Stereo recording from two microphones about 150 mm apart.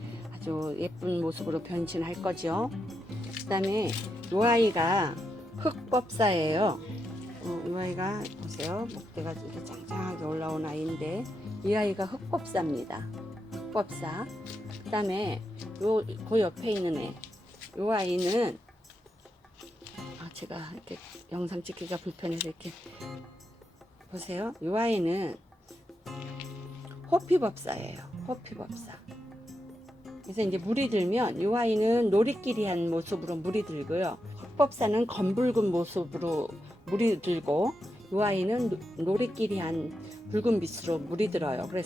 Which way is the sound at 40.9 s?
30° right (ahead or behind).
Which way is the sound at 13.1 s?
Centre (ahead or behind).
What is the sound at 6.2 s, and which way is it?
A woman's voice, 35° right (ahead or behind).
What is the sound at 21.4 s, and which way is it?
Speech, 40° right (ahead or behind).